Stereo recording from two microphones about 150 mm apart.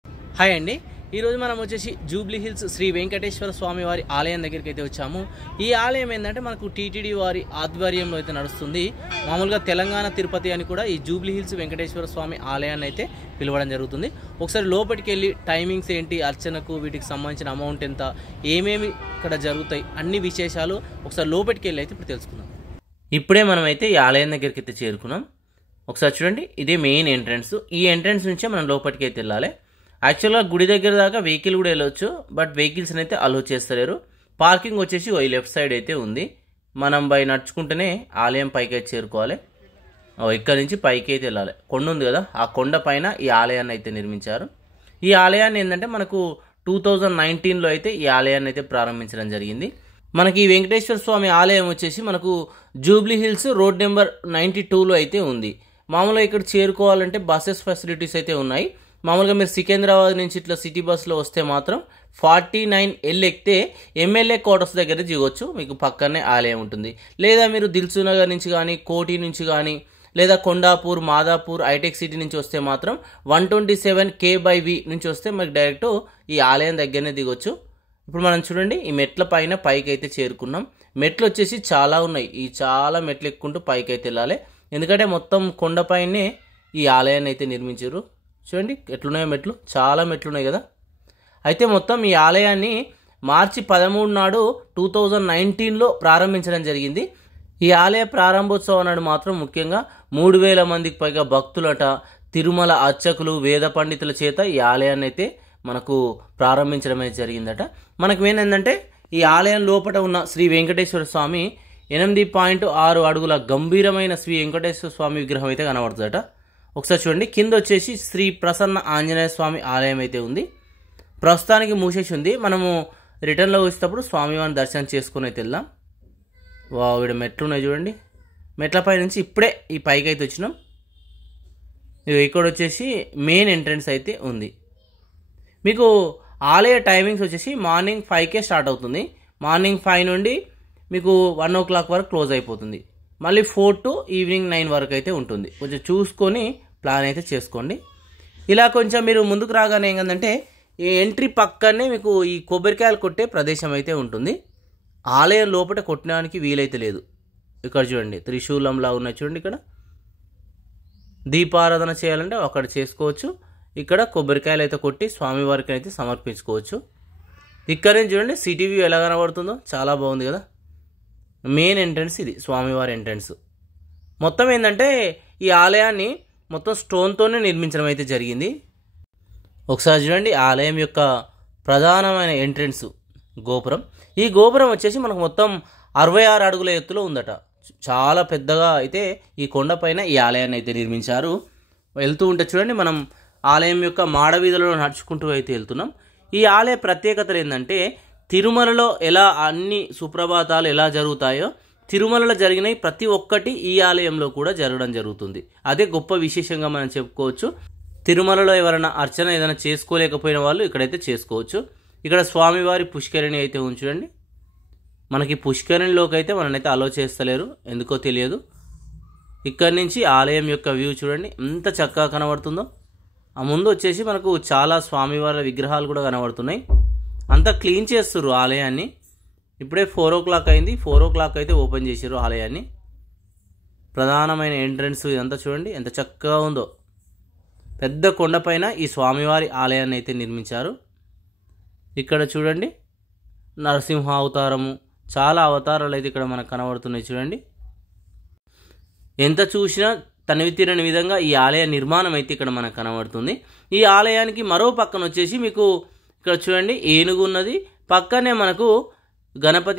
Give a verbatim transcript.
Hi అండి, ఈరోజు మనం వచ్చేసి జూబ్లీ హిల్స్ శ్రీ వెంకటేశ్వర స్వామి వారి ఆలయం దగ్గరికి అయితే వచ్చాము. ఈ ఆలయం ఏంటంటే మనకు టీటీడీ వారి ఆధ్వర్యంలో అయితే నడుస్తుంది. మామూలుగా తెలంగాణ తిరుపతి అని కూడా ఈ జూబ్లీ హిల్స్ వెంకటేశ్వర స్వామి ఆలయాన్ని అయితే పిలవడం జరుగుతుంది. ఒకసారి లోపలికి వెళ్ళి టైమింగ్స్ ఏంటి, అర్చనకు వీటికి సంబంధించిన అమౌంట్ ఎంత, ఏమేమి ఇక్కడ జరుగుతాయి, అన్ని విశేషాలు ఒకసారి లోపలికి వెళ్ళి అయితే ఇప్పుడు తెలుసుకుందాం. ఇప్పుడే మనమైతే ఈ ఆలయం దగ్గరికి అయితే చేరుకున్నాం. ఒకసారి చూడండి, ఇదే మెయిన్ ఎంట్రన్స్. ఈ ఎంట్రన్స్ నుంచే మనం లోపలికి అయితే వెళ్ళాలి. యాక్చువల్గా గుడి దగ్గర దాకా వెహికల్ కూడా వెళ్ళొచ్చు, బట్ వెహికల్స్ని అయితే అలో చేస్తలేరు. పార్కింగ్ వచ్చేసి ఓ లెఫ్ట్ సైడ్ అయితే ఉంది. మనం బై నడుచుకుంటేనే ఆలయం పైకి అయితే చేరుకోవాలి. ఇక్కడ నుంచి పైకి అయితే వెళ్ళాలి. కొండ ఉంది కదా, ఆ కొండ పైన ఈ ఆలయాన్ని అయితే నిర్మించారు. ఈ ఆలయాన్ని ఏంటంటే మనకు టూ థౌజండ్ నైన్టీన్లో అయితే ఈ ఆలయాన్ని అయితే ప్రారంభించడం జరిగింది. మనకి ఈ వెంకటేశ్వర స్వామి ఆలయం వచ్చేసి మనకు Jubilee hills road number ninety టూలో అయితే ఉంది. మామూలుగా ఇక్కడ చేరుకోవాలంటే బస్సెస్ ఫెసిలిటీస్ అయితే ఉన్నాయి. మామూలుగా మీరు సికింద్రాబాద్ నుంచి ఇట్లా సిటీ బస్సులో వస్తే మాత్రం ఫార్టీ నైన్ ఎల్ ఎక్కితే ఎమ్మెల్యే క్వార్టర్స్ దగ్గర దిగొచ్చు, మీకు పక్కనే ఆలయం ఉంటుంది. లేదా మీరు దిల్సునగర్ నుంచి కానీ, కోటి నుంచి కానీ, లేదా కొండాపూర్, మాదాపూర్, హైటెక్ సిటీ నుంచి వస్తే మాత్రం one twenty seven K by వి నుంచి వస్తే మనకి డైరెక్ట్ ఈ ఆలయం దగ్గరనే దిగొచ్చు. ఇప్పుడు మనం చూడండి, ఈ మెట్ల పైన పైకి అయితే చేరుకున్నాం. మెట్లు వచ్చేసి చాలా ఉన్నాయి. ఈ చాలా మెట్లు ఎక్కుంటూ పైకి అయితే వెళ్ళాలి, ఎందుకంటే మొత్తం కొండపైనే ఈ ఆలయాన్ని అయితే నిర్మించారు. చూడండి ఎట్లున్నాయో మెట్లు, చాలా మెట్లు ఉన్నాయి కదా. అయితే మొత్తం ఈ ఆలయాన్ని మార్చి పదమూడు నాడు టూ థౌజండ్ నైన్టీన్లో ప్రారంభించడం జరిగింది. ఈ ఆలయ ప్రారంభోత్సవం నాడు మాత్రం ముఖ్యంగా మూడు వేల మందికి పైగా భక్తులట, తిరుమల అర్చకులు, వేద పండితుల చేత ఈ ఆలయాన్ని అయితే మనకు ప్రారంభించడం అయితే జరిగిందట. మనకు ఏంటంటే ఈ ఆలయం లోపల ఉన్న శ్రీ వెంకటేశ్వర స్వామి ఎనిమిది పాయింట్ ఆరు అడుగుల గంభీరమైన శ్రీ వెంకటేశ్వర స్వామి విగ్రహం అయితే కనబడుతుందట. ఒకసారి చూడండి, కింద వచ్చేసి శ్రీ ప్రసన్న ఆంజనేయ స్వామి ఆలయం అయితే ఉంది. ప్రస్తుతానికి మూసేసి ఉంది. మనము రిటర్న్లో వచ్చేటప్పుడు స్వామివారిని దర్శనం చేసుకుని అయితే వెళ్దాం. వా ఇక్కడ మెట్లు ఉన్నాయి చూడండి. మెట్లపై నుంచి ఇప్పుడే ఈ పైకి అయితే వచ్చినాం. ఇక్కడ వచ్చేసి మెయిన్ ఎంట్రన్స్ అయితే ఉంది. మీకు ఆలయ టైమింగ్స్ వచ్చేసి మార్నింగ్ ఫైవ్కే స్టార్ట్ అవుతుంది. మార్నింగ్ ఫైవ్ నుండి మీకు వన్ ఓ క్లాక్ వరకు క్లోజ్ అయిపోతుంది. మళ్ళీ ఫోర్ టు ఈవినింగ్ నైన్ వరకు అయితే ఉంటుంది. కొంచెం చూసుకొని ప్లాన్ అయితే చేసుకోండి. ఇలా కొంచెం మీరు ముందుకు రాగానే ఏంటంటే ఈ ఎంట్రీ పక్కనే మీకు ఈ కొబ్బరికాయలు కొట్టే ప్రదేశం అయితే ఉంటుంది. ఆలయం లోపల కొట్టడానికి వీలైతే లేదు. ఇక్కడ చూడండి త్రిశూలంలా ఉన్నాయి చూడండి. ఇక్కడ దీపారాధన చేయాలంటే అక్కడ చేసుకోవచ్చు. ఇక్కడ కొబ్బరికాయలు అయితే కొట్టి స్వామివారికి అయితే సమర్పించుకోవచ్చు. ఇక్కడ నుంచి చూడండి సిటీ వ్యూ ఎలా కనబడుతుందో, చాలా బాగుంది కదా. మెయిన్ ఎంట్రన్స్ ఇది, స్వామివారి ఎంట్రన్స్. మొత్తం ఏంటంటే ఈ ఆలయాన్ని మొత్తం స్టోన్తోనే నిర్మించడం అయితే జరిగింది. ఒకసారి చూడండి ఆలయం యొక్క ప్రధానమైన ఎంట్రన్స్ గోపురం. ఈ గోపురం వచ్చేసి మనకు మొత్తం అరవై ఆరు అడుగుల ఎత్తులో ఉందట. చాలా పెద్దగా అయితే ఈ కొండపైన ఈ ఆలయాన్ని అయితే నిర్మించారు. వెళ్తూ ఉంటే చూడండి మనం ఆలయం యొక్క మాడవీధులలో నడుచుకుంటూ అయితే వెళ్తున్నాం. ఈ ఆలయ ప్రత్యేకతలు ఏంటంటే తిరుమలలో ఎలా అన్ని సుప్రభాతాలు ఎలా జరుగుతాయో తిరుమలలో జరిగినవి ప్రతి ఒక్కటి ఈ ఆలయంలో కూడా జరగడం జరుగుతుంది. అదే గొప్ప విశేషంగా మనం చెప్పుకోవచ్చు. తిరుమలలో ఎవరైనా అర్చన ఏదైనా చేసుకోలేకపోయిన వాళ్ళు ఇక్కడైతే చేసుకోవచ్చు. ఇక్కడ స్వామివారి పుష్కరిణి అయితే ఉంచండి. మనకి పుష్కరిణిలోకి అయితే మననైతే అలో చేస్తలేరు, ఎందుకో తెలియదు. ఇక్కడి నుంచి ఆలయం యొక్క వ్యూ చూడండి ఎంత చక్కగా కనబడుతుందో. ఆ ముందు వచ్చేసి మనకు చాలా స్వామివారి విగ్రహాలు కూడా కనబడుతున్నాయి. అంతా క్లీన్ చేస్తున్నారు ఆలయాన్ని. ఇప్పుడే ఫోర్ ఓ క్లాక్ అయింది. ఫోర్ ఓ క్లాక్ అయితే ఓపెన్ చేసారు ఆలయాన్ని. ప్రధానమైన ఎంట్రన్స్ ఇదంతా చూడండి ఎంత చక్కగా ఉందో. పెద్ద కొండపైన ఈ స్వామివారి ఆలయాన్ని అయితే నిర్మించారు. ఇక్కడ చూడండి నరసింహ అవతారము, చాలా అవతారాలు అయితే ఇక్కడ మనకు కనబడుతున్నాయి చూడండి. ఎంత చూసినా తనివి తీరని విధంగా ఈ ఆలయ నిర్మాణం అయితే ఇక్కడ మనకు కనబడుతుంది. ఈ ఆలయానికి మరో పక్కన వచ్చేసి మీకు ఇక్కడ చూడండి ఏనుగు ఉన్నది. పక్కనే మనకు గణపతి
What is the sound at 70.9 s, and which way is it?
Speech, 15° right (ahead or behind).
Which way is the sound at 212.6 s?
10° right (ahead or behind).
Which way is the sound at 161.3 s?
15° right (ahead or behind).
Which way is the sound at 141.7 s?
15° right (ahead or behind).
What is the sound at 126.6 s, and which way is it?
Speech, 15° right (ahead or behind).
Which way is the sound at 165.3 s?
15° right (ahead or behind).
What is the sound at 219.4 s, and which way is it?
Speech, 15° right (ahead or behind).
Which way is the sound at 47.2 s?
10° right (ahead or behind).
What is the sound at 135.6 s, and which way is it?
Speech, 15° right (ahead or behind).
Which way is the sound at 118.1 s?
15° right (ahead or behind).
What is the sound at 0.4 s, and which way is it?
Speech, 5° left (ahead or behind).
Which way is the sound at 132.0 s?
15° right (ahead or behind).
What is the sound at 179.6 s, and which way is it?
Speech, 20° right (ahead or behind).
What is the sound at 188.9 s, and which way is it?
Speech, 20° right (ahead or behind).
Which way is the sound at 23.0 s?
10° right (ahead or behind).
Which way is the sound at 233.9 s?
15° right (ahead or behind).